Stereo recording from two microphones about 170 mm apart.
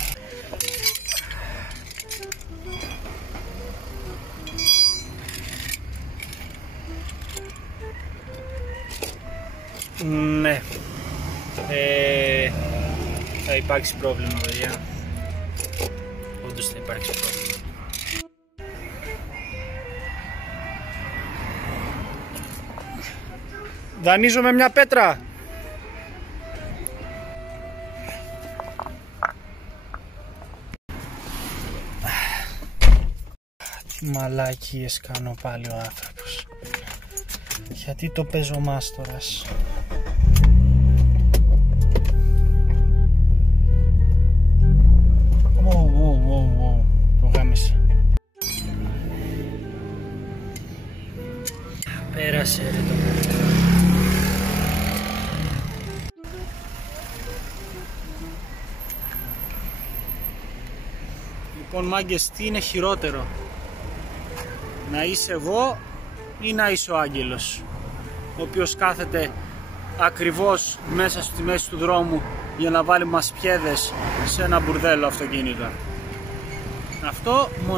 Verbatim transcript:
Ναι, ε, θα υπάρξει πρόβλημα, παιδιά. Όντως θα υπάρξει πρόβλημα. Δανείζομαι μια πέτρα. Τι μαλάκιες κάνω πάλι ο άνθρωπος. Γιατί το παίζω μάστορας. Το γάμισα. Πέρασε ρε το παιδί. Λοιπόν μάγκες, τι είναι χειρότερο, να είσαι εγώ ή να είσαι ο άγγελος, ο οποίος κάθεται ακριβώς μέσα στη μέση του δρόμου για να βάλει μασπιέδες σε ένα μπουρδέλο αυτοκίνητο. Αυτό μόνο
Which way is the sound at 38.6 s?
5° right (ahead or behind).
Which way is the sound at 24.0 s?
25° left (ahead or behind).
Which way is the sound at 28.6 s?
15° left (ahead or behind).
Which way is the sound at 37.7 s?
5° right (ahead or behind).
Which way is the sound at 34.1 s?
15° right (ahead or behind).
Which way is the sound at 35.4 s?
5° right (ahead or behind).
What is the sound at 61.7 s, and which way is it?
Speech, 10° left (ahead or behind).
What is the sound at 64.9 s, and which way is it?
Speech, 15° left (ahead or behind).